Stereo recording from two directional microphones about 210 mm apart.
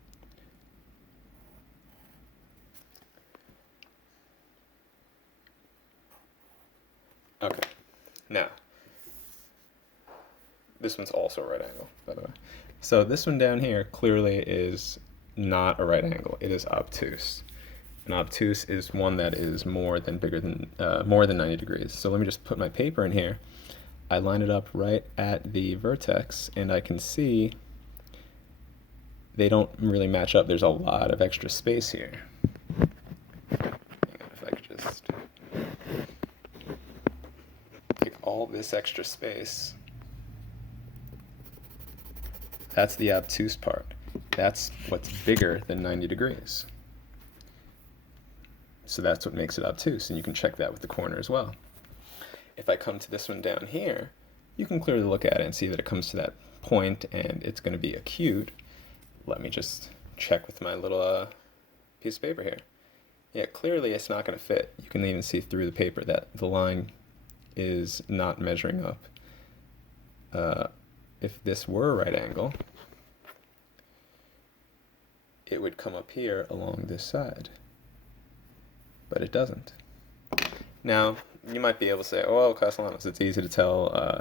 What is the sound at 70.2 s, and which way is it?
Speech, 20° left (ahead or behind).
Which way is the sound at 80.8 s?
25° left (ahead or behind).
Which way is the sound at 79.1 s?
20° left (ahead or behind).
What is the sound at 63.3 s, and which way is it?
Speech, 25° left (ahead or behind).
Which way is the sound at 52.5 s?
25° left (ahead or behind).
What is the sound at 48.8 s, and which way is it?
Speech, 20° left (ahead or behind).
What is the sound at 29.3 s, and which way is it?
Speech, 25° left (ahead or behind).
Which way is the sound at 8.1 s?
35° left (ahead or behind).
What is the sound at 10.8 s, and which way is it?
Speech, 30° left (ahead or behind).